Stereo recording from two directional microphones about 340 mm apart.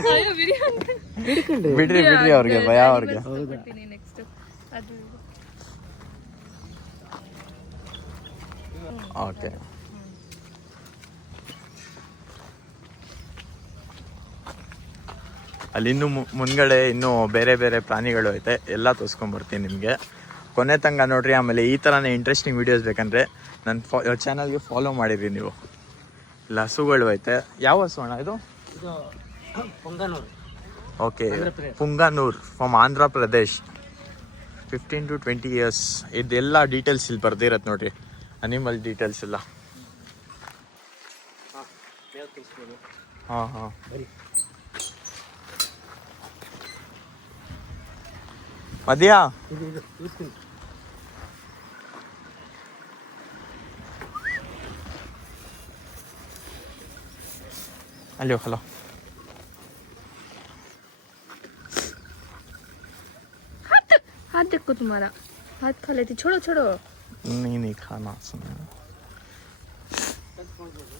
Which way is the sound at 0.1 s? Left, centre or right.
Left.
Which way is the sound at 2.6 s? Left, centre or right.
Centre.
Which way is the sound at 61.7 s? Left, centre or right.
Left.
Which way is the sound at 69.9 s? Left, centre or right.
Left.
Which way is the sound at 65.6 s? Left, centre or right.
Left.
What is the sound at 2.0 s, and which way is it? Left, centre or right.
Speech, left.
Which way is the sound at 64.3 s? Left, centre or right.
Left.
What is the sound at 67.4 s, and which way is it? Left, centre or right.
Speech, centre.